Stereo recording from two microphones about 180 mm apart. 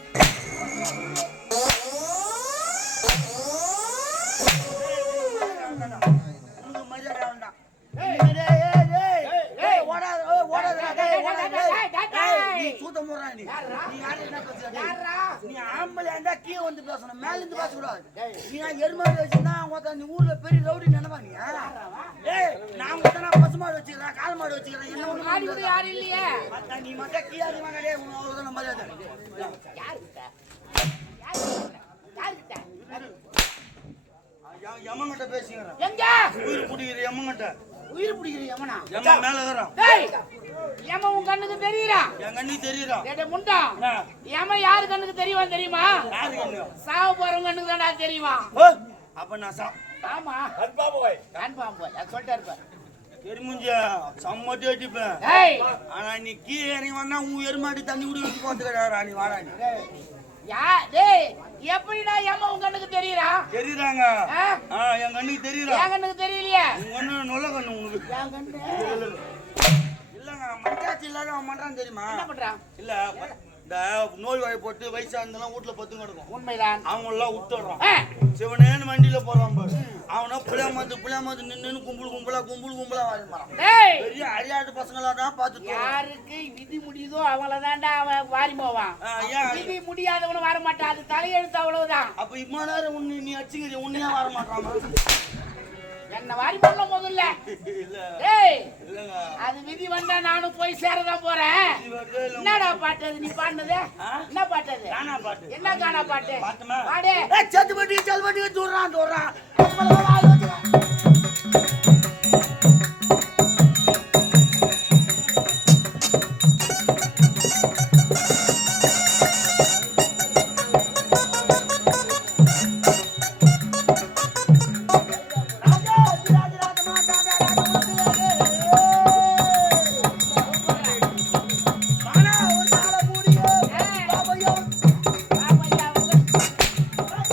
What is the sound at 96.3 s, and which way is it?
Speech, 10° left (ahead or behind).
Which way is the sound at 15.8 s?
10° right (ahead or behind).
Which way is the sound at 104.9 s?
Centre (ahead or behind).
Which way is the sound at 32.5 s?
Centre (ahead or behind).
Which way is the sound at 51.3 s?
Centre (ahead or behind).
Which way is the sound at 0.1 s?
Centre (ahead or behind).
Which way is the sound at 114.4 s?
10° right (ahead or behind).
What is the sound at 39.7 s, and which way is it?
Speech, 5° left (ahead or behind).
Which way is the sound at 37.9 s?
5° left (ahead or behind).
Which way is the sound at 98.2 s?
5° left (ahead or behind).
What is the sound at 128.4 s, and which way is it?
Music, 10° right (ahead or behind).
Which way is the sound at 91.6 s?
10° left (ahead or behind).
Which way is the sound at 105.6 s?
10° left (ahead or behind).